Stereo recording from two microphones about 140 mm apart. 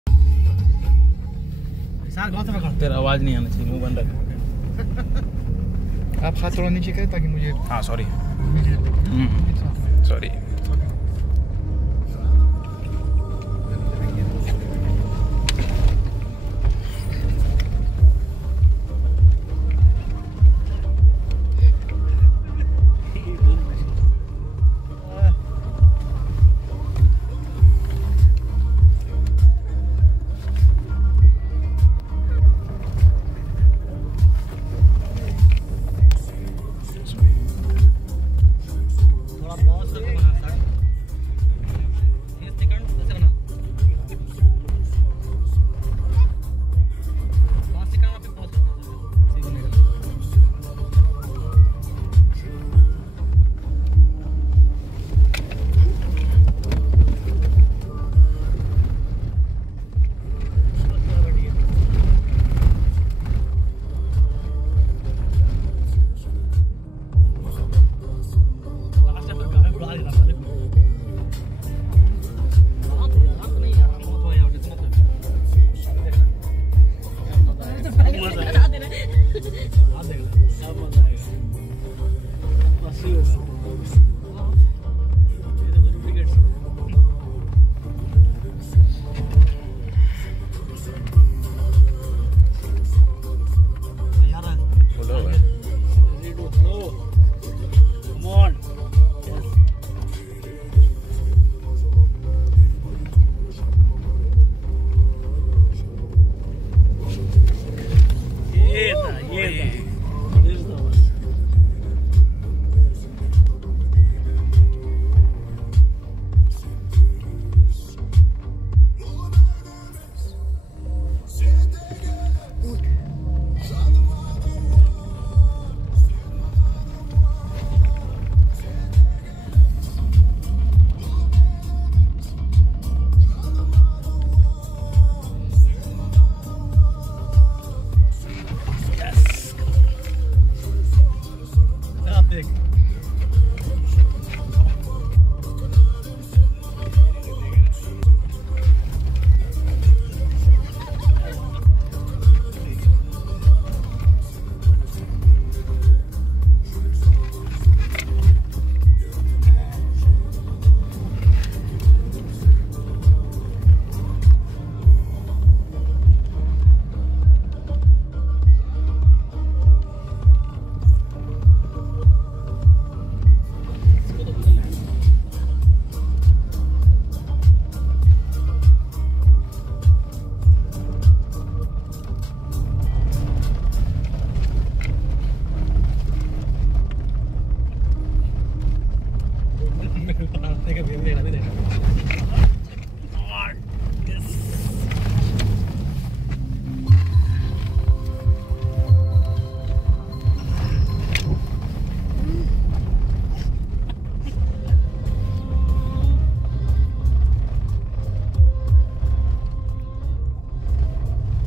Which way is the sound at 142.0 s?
50° right (ahead or behind).